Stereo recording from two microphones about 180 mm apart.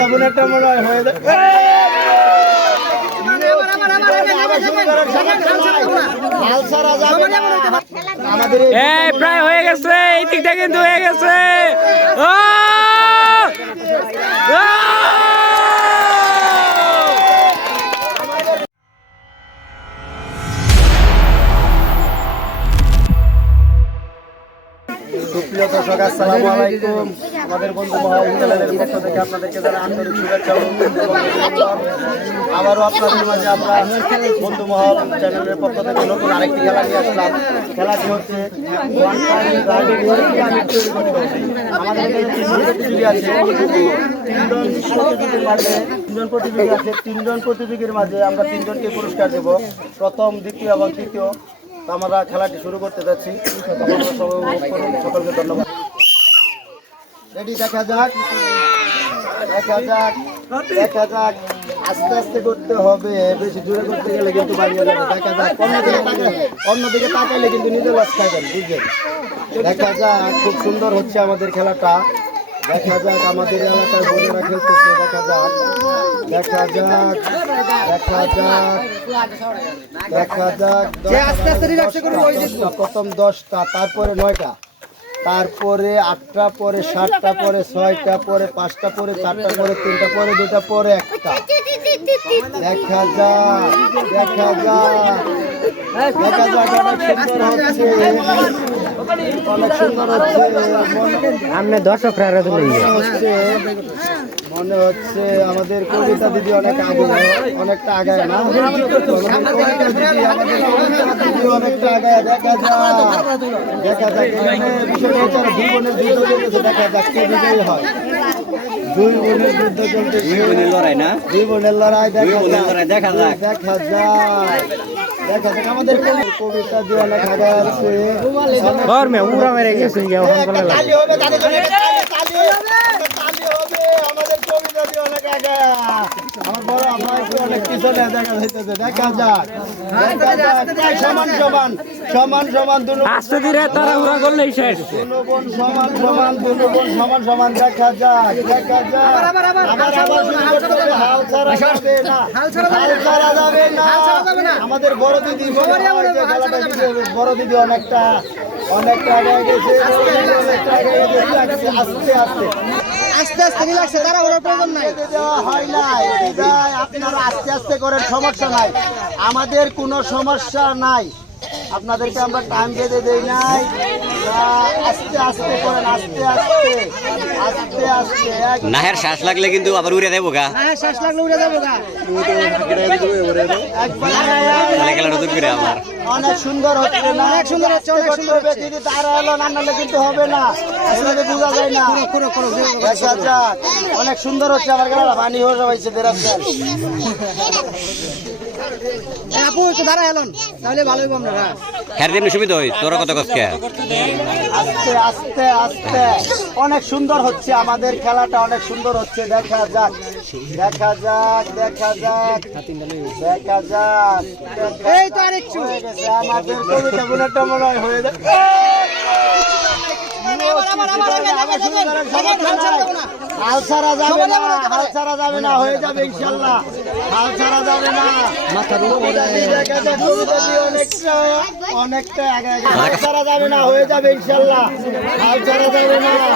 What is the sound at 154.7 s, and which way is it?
Speech, 45° right (ahead or behind).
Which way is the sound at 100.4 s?
45° right (ahead or behind).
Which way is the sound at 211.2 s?
35° right (ahead or behind).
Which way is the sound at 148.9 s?
65° right (ahead or behind).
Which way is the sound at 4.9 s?
50° right (ahead or behind).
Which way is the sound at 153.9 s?
65° right (ahead or behind).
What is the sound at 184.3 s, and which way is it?
Speech, 25° right (ahead or behind).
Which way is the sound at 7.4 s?
40° right (ahead or behind).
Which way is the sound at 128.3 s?
30° right (ahead or behind).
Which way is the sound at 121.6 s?
45° right (ahead or behind).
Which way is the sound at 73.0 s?
20° right (ahead or behind).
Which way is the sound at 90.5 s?
35° right (ahead or behind).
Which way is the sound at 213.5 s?
35° right (ahead or behind).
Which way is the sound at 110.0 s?
60° right (ahead or behind).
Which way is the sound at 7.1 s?
65° right (ahead or behind).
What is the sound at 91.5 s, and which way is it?
Speech, 50° left (ahead or behind).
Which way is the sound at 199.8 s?
55° right (ahead or behind).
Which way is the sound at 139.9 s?
65° right (ahead or behind).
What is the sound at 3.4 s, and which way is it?
Chatter, 70° right (ahead or behind).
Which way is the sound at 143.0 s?
15° left (ahead or behind).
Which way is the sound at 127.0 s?
40° right (ahead or behind).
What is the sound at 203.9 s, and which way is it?
Speech, 35° left (ahead or behind).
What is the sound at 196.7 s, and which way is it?
A child's voice, 25° left (ahead or behind).